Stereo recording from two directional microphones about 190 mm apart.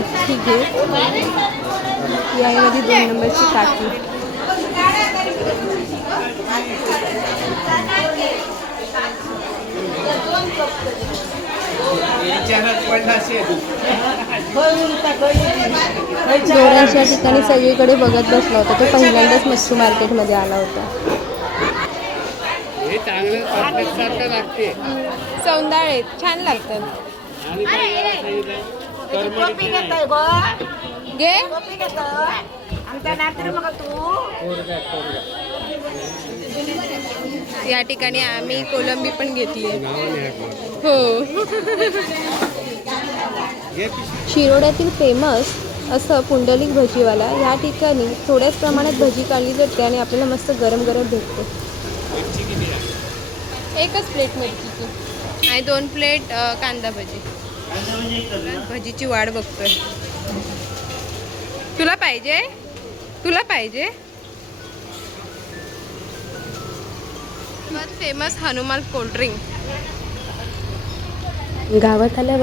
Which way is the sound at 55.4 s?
5° right (ahead or behind).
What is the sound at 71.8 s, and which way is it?
Speech, 15° left (ahead or behind).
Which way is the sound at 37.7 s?
10° right (ahead or behind).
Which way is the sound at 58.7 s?
Centre (ahead or behind).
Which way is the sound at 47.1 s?
25° left (ahead or behind).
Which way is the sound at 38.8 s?
20° right (ahead or behind).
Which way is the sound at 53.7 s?
25° right (ahead or behind).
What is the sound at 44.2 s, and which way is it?
Speech, 30° left (ahead or behind).